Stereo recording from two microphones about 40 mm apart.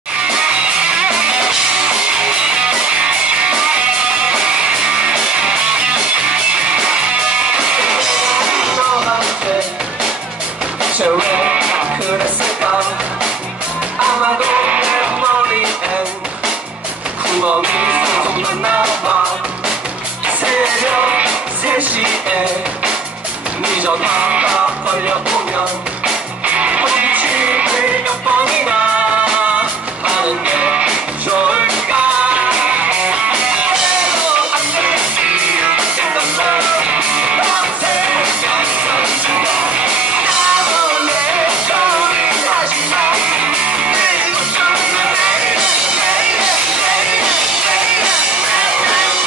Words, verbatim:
저왜 그랬을까 아마도 내 머리엔 구멍이 쏙 났나봐 새벽 세 시에 네 전화가 걸려오면 홈집을 몇 번이나 하는 게 좋을까 해도 안 돼 생각만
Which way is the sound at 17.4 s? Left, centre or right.
Right.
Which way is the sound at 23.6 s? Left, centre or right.
Right.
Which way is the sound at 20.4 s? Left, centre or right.
Right.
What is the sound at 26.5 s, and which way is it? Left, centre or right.
Music, right.